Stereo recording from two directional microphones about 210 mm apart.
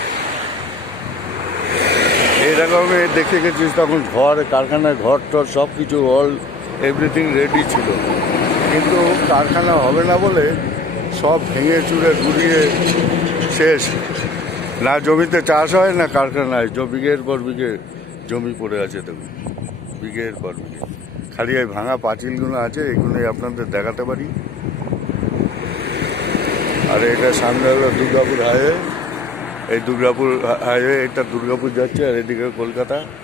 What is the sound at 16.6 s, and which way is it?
Speech, centre (ahead or behind).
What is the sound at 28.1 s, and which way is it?
Speech, 25° right (ahead or behind).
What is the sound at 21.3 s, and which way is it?
Speech, 10° right (ahead or behind).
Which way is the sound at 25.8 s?
55° right (ahead or behind).